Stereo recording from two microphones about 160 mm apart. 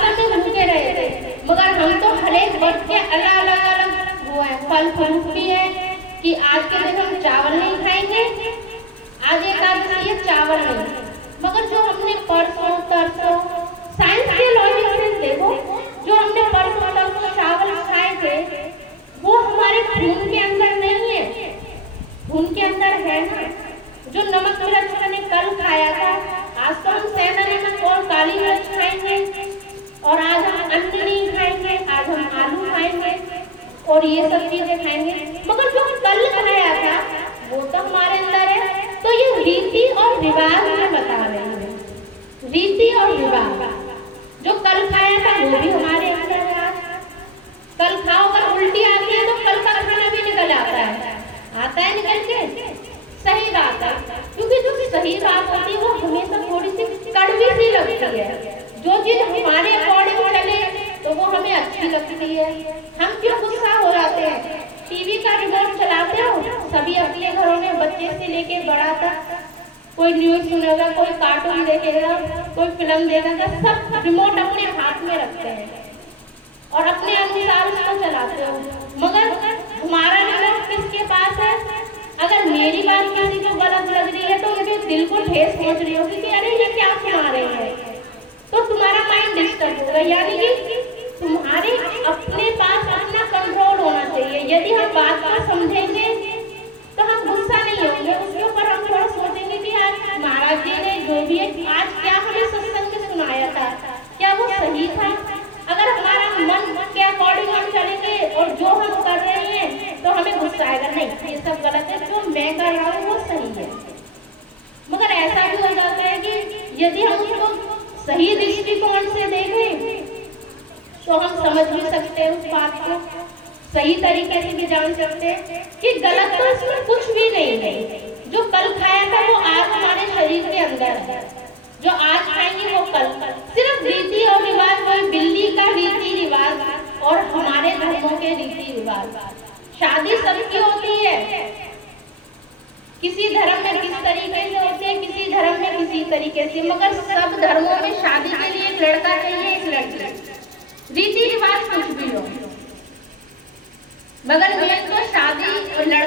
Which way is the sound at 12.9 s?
40° left (ahead or behind).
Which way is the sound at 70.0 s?
40° left (ahead or behind).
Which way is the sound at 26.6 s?
40° left (ahead or behind).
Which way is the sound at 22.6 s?
40° left (ahead or behind).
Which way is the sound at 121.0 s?
40° left (ahead or behind).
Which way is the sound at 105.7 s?
40° left (ahead or behind).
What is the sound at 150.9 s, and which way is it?
A woman's voice, 90° left.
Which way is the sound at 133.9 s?
40° left (ahead or behind).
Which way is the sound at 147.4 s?
65° left (ahead or behind).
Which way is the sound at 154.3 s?
85° left.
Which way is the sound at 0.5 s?
40° left (ahead or behind).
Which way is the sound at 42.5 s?
40° left (ahead or behind).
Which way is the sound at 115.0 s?
40° left (ahead or behind).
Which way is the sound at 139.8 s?
40° left (ahead or behind).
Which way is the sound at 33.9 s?
40° left (ahead or behind).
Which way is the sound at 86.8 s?
40° left (ahead or behind).